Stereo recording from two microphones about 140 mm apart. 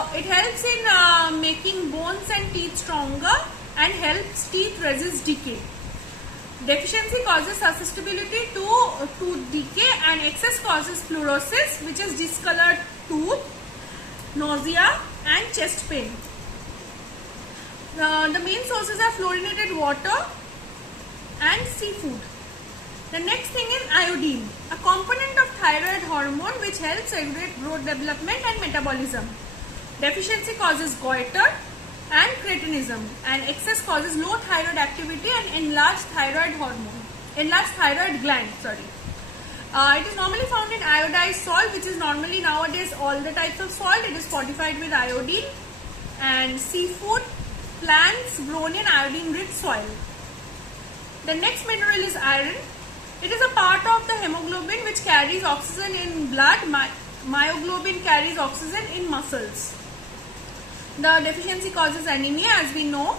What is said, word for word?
It helps in uh, making bones and teeth stronger and helps teeth resist decay. Deficiency causes susceptibility to tooth decay, and excess causes fluorosis, which is discolored tooth, nausea and chest pain. Uh, the main sources are fluorinated water and seafood. The next thing is iodine, a component of thyroid hormone which helps regulate growth, development and metabolism. Deficiency causes goiter and cretinism, and excess causes low thyroid activity and enlarged thyroid hormone, enlarged thyroid gland, sorry. Uh, it is normally found in iodized salt, which is normally nowadays all the types of salt. It is fortified with iodine, and seafood, plants grown in iodine-rich soil. The next mineral is iron. It is a part of the hemoglobin which carries oxygen in blood. My, myoglobin carries oxygen in muscles. The deficiency causes anemia, as we know.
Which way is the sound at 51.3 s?
20° left (ahead or behind).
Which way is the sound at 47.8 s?
15° left (ahead or behind).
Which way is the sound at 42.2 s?
15° left (ahead or behind).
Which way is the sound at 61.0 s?
15° left (ahead or behind).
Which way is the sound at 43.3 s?
15° left (ahead or behind).